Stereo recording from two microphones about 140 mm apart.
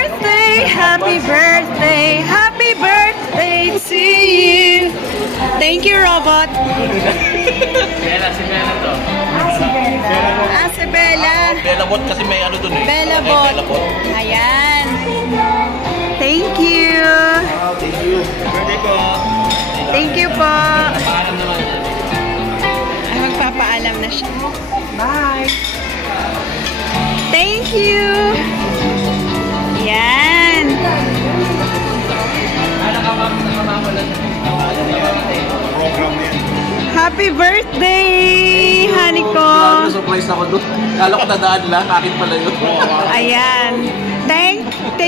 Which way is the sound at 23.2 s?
60° right (ahead or behind).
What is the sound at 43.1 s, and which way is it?
Speech, 15° left (ahead or behind).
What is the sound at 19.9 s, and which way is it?
Music, 20° right (ahead or behind).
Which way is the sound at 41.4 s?
35° right (ahead or behind).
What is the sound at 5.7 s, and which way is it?
Speech, 90° right.